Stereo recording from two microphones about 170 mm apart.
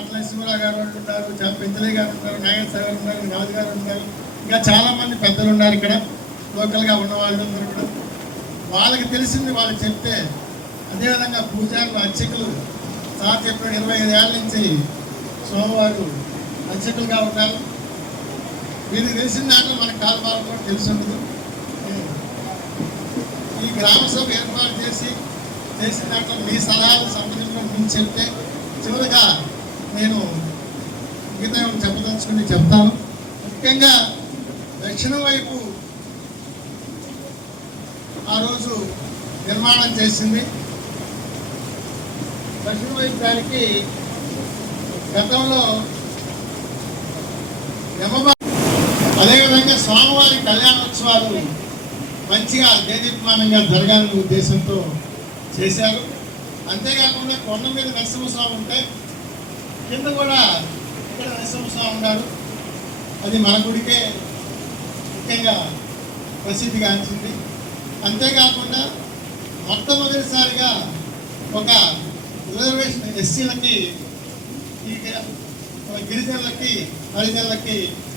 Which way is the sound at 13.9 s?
60° right (ahead or behind).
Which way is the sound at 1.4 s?
55° right (ahead or behind).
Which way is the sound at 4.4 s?
55° right (ahead or behind).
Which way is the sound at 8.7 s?
55° right (ahead or behind).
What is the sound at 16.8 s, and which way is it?
A man's voice, 60° right (ahead or behind).